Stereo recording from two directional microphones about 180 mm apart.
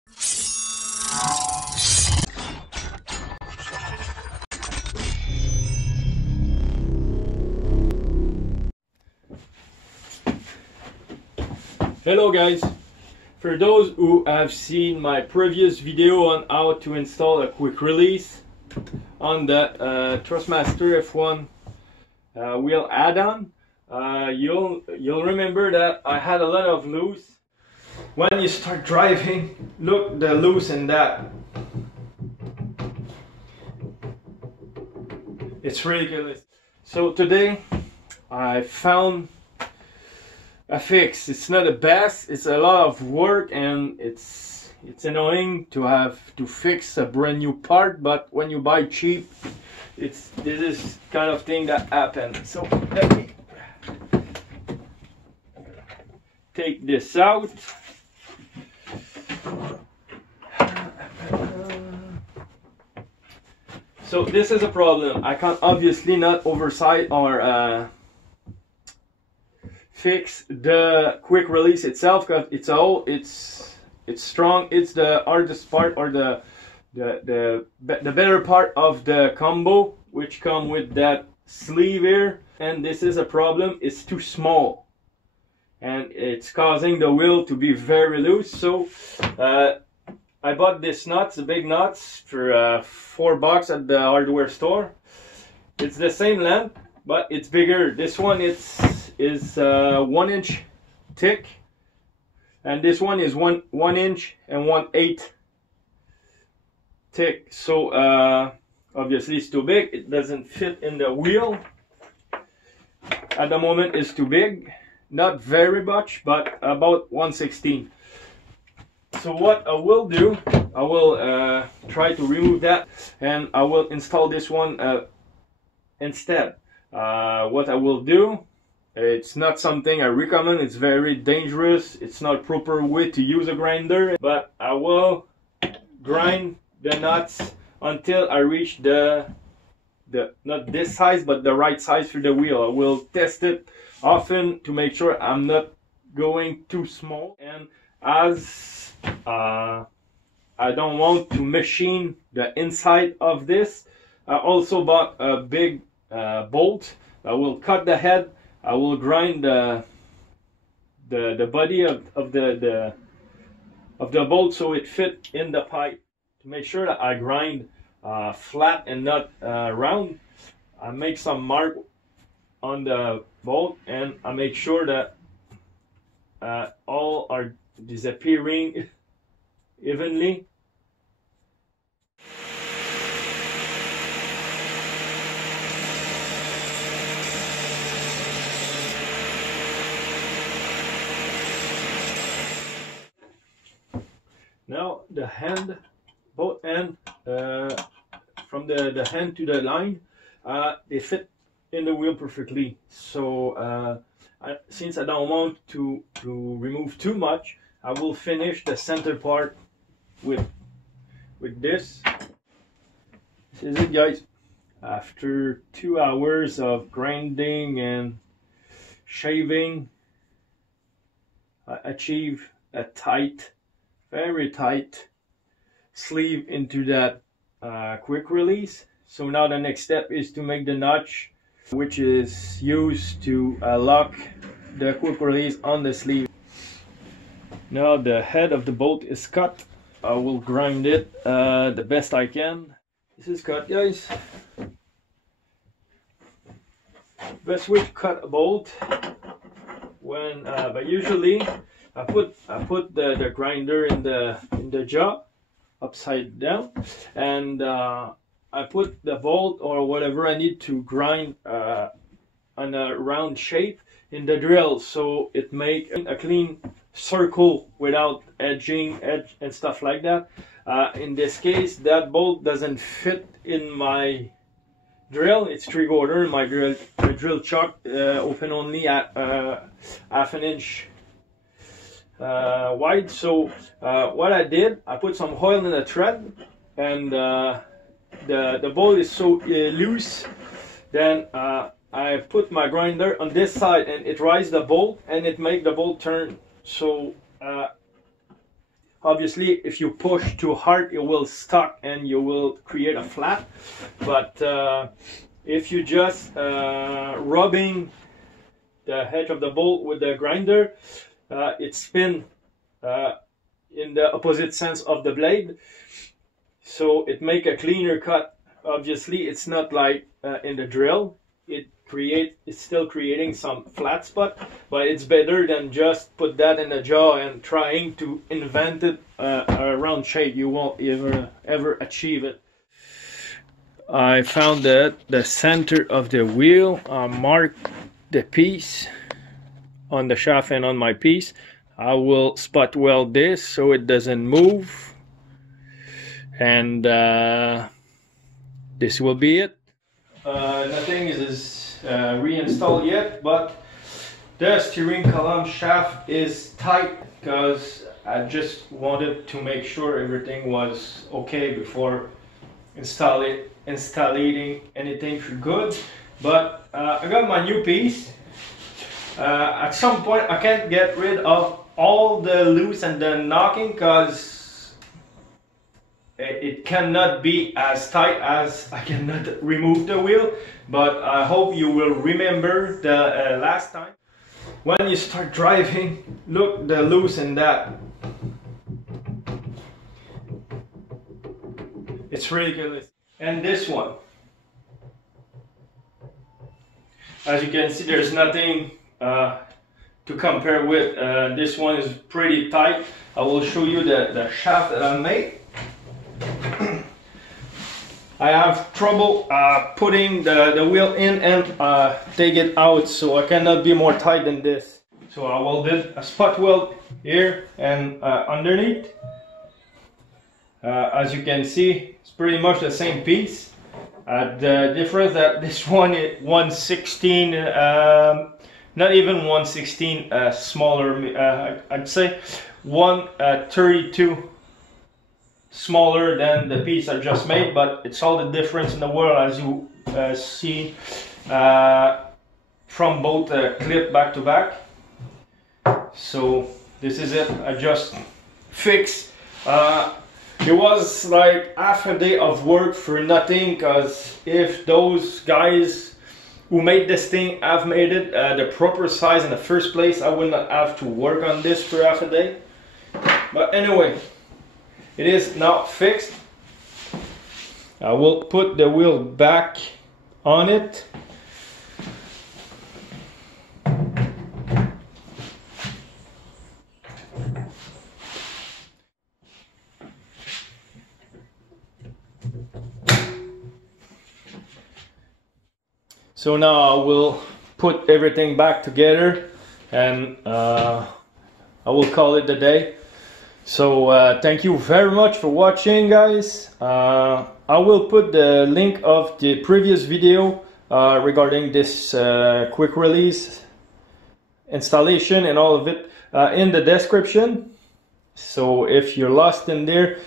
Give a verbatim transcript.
Hello guys! For those who have seen my previous video on how to install a quick release on the uh, Thrustmaster F one uh, wheel add-on, uh, you'll, you'll remember that I had a lot of loose. When you start driving, look the loose in that. It's ridiculous. So today I found a fix. It's not the best, it's a lot of work and it's it's annoying to have to fix a brand new part, but when you buy cheap, it's this is kind of thing that happens. So let me take this out. So this is a problem. I can obviously not oversight or uh, fix the quick release itself because it's all it's it's strong. It's the hardest part or the the the the better part of the combo, which come with that sleeve here. And this is a problem. It's too small, and it's causing the wheel to be very loose. So uh, I bought this nuts, the big nuts, for uh, four bucks at the hardware store. It's the same length, but it's bigger. This one it's is uh, one inch thick, and this one is one one inch and one eighth thick. So uh, obviously it's too big. It doesn't fit in the wheel. At the moment, it's too big. Not very much, but about one sixteenth. So what I will do, I will uh, try to remove that, and I will install this one uh, instead. Uh, what I will do, it's not something I recommend. It's very dangerous. It's not proper way to use a grinder, but I will grind the nuts until I reach the the not this size but the right size for the wheel. I will test it often to make sure I'm not going too small, and as uh, I don't want to machine the inside of this, I also bought a big uh, bolt. I will cut the head. I will grind the the, the body of, of the, the of the bolt so it fit in the pipe. To make sure that I grind uh, flat and not uh, round, I make some mark on the bolt, and I make sure that uh, all are disappearing evenly. Now the hand, both end, uh, from the, the hand to the line, uh, they fit in the wheel perfectly. So uh, I, since I don't want to, to remove too much, I will finish the center part with, with this. This is it, guys. After two hours of grinding and shaving, I achieve a tight, very tight sleeve into that uh, quick release. So now the next step is to make the notch, which is used to uh, lock the quick release on the sleeve. Now the head of the bolt is cut. I will grind it uh, the best I can. This is cut, guys. Best way to cut a bolt when, uh, but usually I put I put the, the grinder in the in the jaw upside down, and uh, I put the bolt or whatever I need to grind uh, on a round shape in the drill, so it make a clean circle without edging edge and stuff like that. Uh, in this case, that bolt doesn't fit in my drill. It's three quarter. My drill, my drill chuck uh, open only at uh, half an inch uh, wide. So uh, what I did, I put some oil in the thread, and uh, the the bolt is so uh, loose. Then uh, I put my grinder on this side, and it rises the bolt, and it make the bolt turn. So uh, obviously, if you push too hard, it will stuck and you will create a flap. But uh, if you just uh, rubbing the edge of the bolt with the grinder, uh, it spin uh, in the opposite sense of the blade, so it make a cleaner cut. Obviously, it's not like uh, in the drill. It create it's still creating some flat spot, but it's better than just put that in the jaw and trying to invent it uh, a round shape. You won't ever ever achieve it. I found that the center of the wheel. I marked the piece on the shaft and on my piece. I will spot weld this so it doesn't move, and uh, this will be it. Uh, nothing is uh, reinstalled yet, but the steering column shaft is tight because I just wanted to make sure everything was okay before install it, installing anything for good. But uh, I got my new piece. Uh, at some point I can't get rid of all the loose and the knocking because it cannot be as tight as I cannot remove the wheel. But I hope you will remember the uh, last time when you start driving, look the loose in that. It's ridiculous. And this one, as you can see, there's nothing uh, to compare with. Uh, this one is pretty tight. I will show you the, the shaft that I made. I have trouble uh, putting the, the wheel in and uh, take it out, so I cannot be more tight than this. So I welded a spot weld here and uh, underneath. Uh, as you can see, it's pretty much the same piece. Uh, the difference that this one is one sixteen, um, not even one sixteen, uh, smaller, uh, I'd say one thirty-two smaller than the piece I just made, but it's all the difference in the world, as you uh, see uh, from both uh, clip back to back. So this is it. I just fixed. Uh, it was like half a day of work for nothing, because if those guys who made this thing have made it uh, the proper size in the first place, I would not have to work on this for half a day. But anyway, it is now fixed. I will put the wheel back on it. So now I will put everything back together, and uh, I will call it a day. So uh, thank you very much for watching, guys. Uh, I will put the link of the previous video uh, regarding this uh, quick release installation and all of it uh, in the description. So if you're lost in there,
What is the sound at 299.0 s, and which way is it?
Speech, 20° left (ahead or behind).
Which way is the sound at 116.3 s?
15° left (ahead or behind).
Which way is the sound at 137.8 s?
15° left (ahead or behind).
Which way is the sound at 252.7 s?
15° left (ahead or behind).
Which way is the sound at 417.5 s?
Centre (ahead or behind).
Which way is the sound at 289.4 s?
20° left (ahead or behind).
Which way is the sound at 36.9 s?
20° left (ahead or behind).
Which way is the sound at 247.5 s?
20° left (ahead or behind).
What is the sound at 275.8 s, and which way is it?
Speech, 15° left (ahead or behind).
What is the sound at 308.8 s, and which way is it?
Speech, 15° left (ahead or behind).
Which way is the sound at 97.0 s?
15° left (ahead or behind).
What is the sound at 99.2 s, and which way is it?
Speech, 20° left (ahead or behind).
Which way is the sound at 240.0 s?
20° left (ahead or behind).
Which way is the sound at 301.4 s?
20° left (ahead or behind).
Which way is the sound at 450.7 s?
30° right (ahead or behind).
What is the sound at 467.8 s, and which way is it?
Speech, 30° right (ahead or behind).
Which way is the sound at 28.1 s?
20° left (ahead or behind).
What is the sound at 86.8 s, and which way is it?
Speech, 20° left (ahead or behind).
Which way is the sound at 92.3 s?
15° left (ahead or behind).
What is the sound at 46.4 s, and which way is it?
Speech, 25° left (ahead or behind).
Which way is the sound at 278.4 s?
15° left (ahead or behind).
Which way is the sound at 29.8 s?
25° left (ahead or behind).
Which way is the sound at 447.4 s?
Centre (ahead or behind).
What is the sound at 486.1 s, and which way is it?
Speech, 25° right (ahead or behind).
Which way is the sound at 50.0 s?
5° left (ahead or behind).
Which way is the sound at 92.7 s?
20° left (ahead or behind).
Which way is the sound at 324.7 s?
15° left (ahead or behind).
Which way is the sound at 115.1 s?
20° left (ahead or behind).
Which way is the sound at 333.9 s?
30° left (ahead or behind).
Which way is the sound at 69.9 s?
20° left (ahead or behind).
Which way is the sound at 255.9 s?
20° left (ahead or behind).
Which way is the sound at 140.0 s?
15° left (ahead or behind).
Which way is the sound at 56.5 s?
Centre (ahead or behind).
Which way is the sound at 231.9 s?
20° left (ahead or behind).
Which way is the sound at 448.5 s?
10° right (ahead or behind).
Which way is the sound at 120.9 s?
20° left (ahead or behind).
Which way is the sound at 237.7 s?
35° left (ahead or behind).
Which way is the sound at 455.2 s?
10° right (ahead or behind).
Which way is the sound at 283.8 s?
15° left (ahead or behind).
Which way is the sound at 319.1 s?
15° left (ahead or behind).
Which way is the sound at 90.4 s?
15° left (ahead or behind).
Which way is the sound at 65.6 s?
20° left (ahead or behind).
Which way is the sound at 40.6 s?
25° left (ahead or behind).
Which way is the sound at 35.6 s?
25° left (ahead or behind).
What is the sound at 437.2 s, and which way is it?
Speech, centre (ahead or behind).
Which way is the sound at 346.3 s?
25° left (ahead or behind).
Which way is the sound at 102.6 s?
20° left (ahead or behind).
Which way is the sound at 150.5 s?
15° left (ahead or behind).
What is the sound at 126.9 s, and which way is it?
Speech, 20° left (ahead or behind).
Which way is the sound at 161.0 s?
15° left (ahead or behind).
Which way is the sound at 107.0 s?
15° left (ahead or behind).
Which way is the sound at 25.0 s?
20° left (ahead or behind).